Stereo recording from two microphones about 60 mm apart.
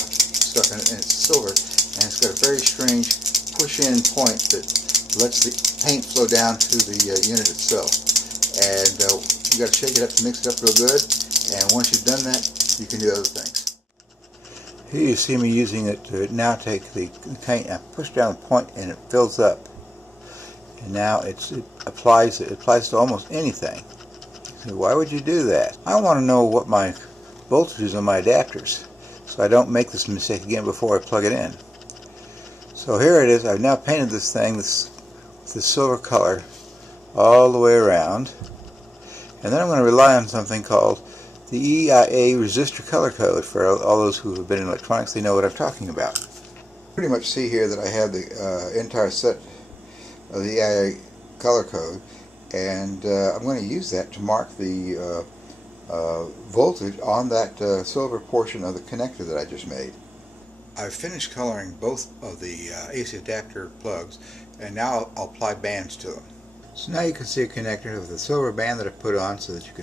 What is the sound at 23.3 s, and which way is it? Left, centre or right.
Speech, left.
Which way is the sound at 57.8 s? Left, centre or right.
Centre.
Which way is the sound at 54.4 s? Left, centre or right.
Left.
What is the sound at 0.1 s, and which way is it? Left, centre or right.
Speech, centre.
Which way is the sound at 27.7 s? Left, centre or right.
Left.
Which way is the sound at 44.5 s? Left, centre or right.
Centre.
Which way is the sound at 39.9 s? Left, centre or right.
Centre.